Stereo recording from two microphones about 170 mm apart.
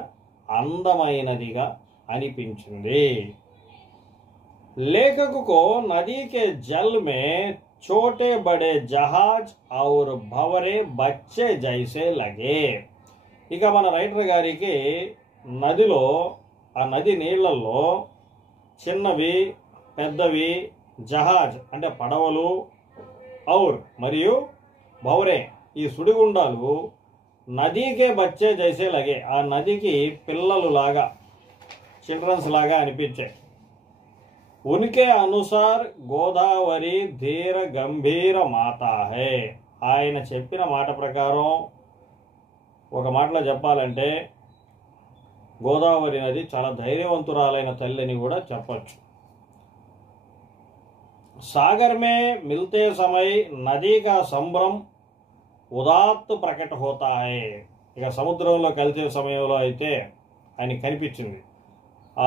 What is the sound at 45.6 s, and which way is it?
Speech, 40° left (ahead or behind).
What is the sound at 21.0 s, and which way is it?
Speech, 40° left (ahead or behind).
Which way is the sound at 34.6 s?
35° left (ahead or behind).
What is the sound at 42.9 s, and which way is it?
Speech, 40° left (ahead or behind).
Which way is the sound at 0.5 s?
40° left (ahead or behind).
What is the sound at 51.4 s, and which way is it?
Speech, 35° left (ahead or behind).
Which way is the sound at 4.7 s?
35° left (ahead or behind).